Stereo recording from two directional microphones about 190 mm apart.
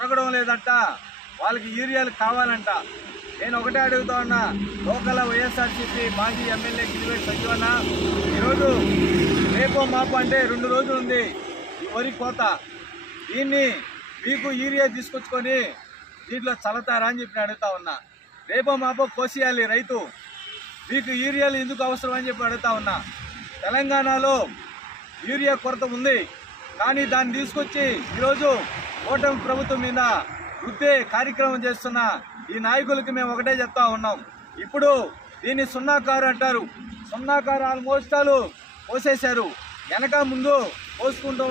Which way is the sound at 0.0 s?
15° left (ahead or behind).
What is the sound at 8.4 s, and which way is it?
Speech, 10° left (ahead or behind).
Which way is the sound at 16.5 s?
15° left (ahead or behind).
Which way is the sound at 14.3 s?
15° left (ahead or behind).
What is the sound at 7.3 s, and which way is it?
Speech, 35° left (ahead or behind).